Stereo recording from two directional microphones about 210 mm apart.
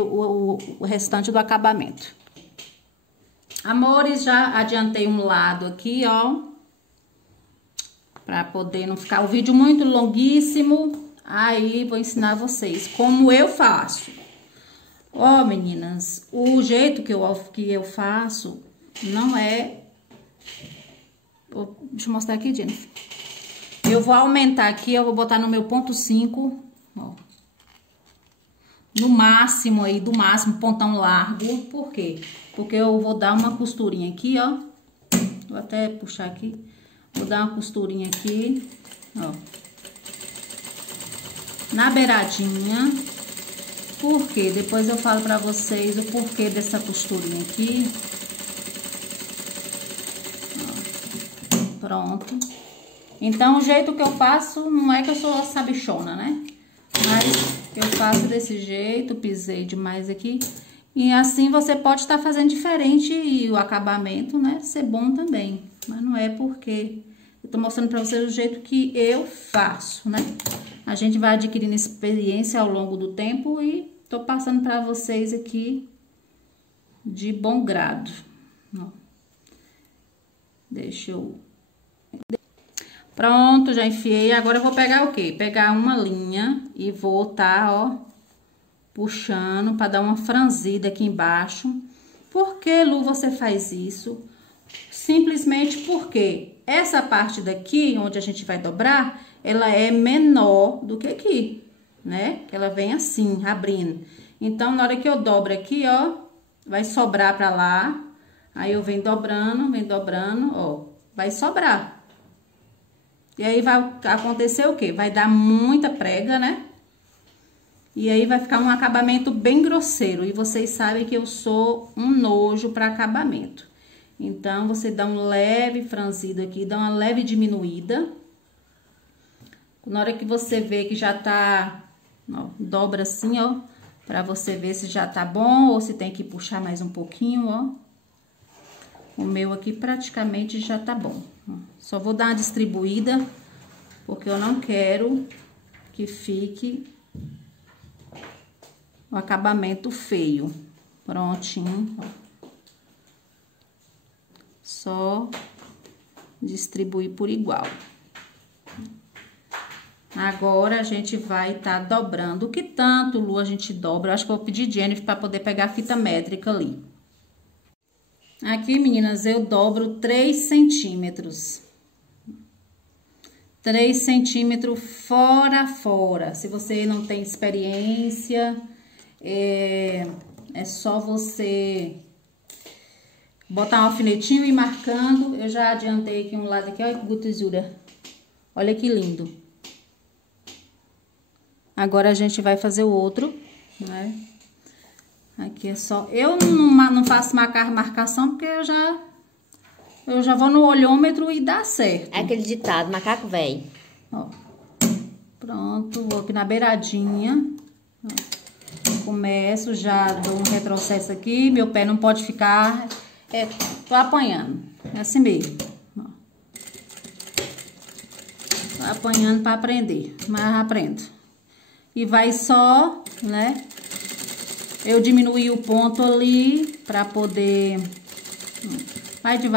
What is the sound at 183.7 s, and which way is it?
Speech, 55° left (ahead or behind).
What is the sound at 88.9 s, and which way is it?
Speech, 55° left (ahead or behind).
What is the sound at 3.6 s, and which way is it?
A woman's voice, 50° left (ahead or behind).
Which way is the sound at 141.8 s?
55° left (ahead or behind).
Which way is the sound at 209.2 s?
50° left (ahead or behind).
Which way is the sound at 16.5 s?
55° left (ahead or behind).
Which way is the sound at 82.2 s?
45° left (ahead or behind).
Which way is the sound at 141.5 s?
50° left (ahead or behind).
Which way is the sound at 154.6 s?
50° left (ahead or behind).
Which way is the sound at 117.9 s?
55° left (ahead or behind).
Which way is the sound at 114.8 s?
55° left (ahead or behind).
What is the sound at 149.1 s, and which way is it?
Speech, 55° left (ahead or behind).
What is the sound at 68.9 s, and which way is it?
A woman's voice, 55° left (ahead or behind).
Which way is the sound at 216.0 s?
55° left (ahead or behind).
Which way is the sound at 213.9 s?
50° left (ahead or behind).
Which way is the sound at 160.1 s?
55° left (ahead or behind).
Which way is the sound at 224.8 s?
50° left (ahead or behind).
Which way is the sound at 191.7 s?
50° left (ahead or behind).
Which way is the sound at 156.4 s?
50° left (ahead or behind).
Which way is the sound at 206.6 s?
55° left (ahead or behind).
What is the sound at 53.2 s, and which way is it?
A woman's voice, 55° left (ahead or behind).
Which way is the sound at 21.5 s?
50° left (ahead or behind).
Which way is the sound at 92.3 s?
55° left (ahead or behind).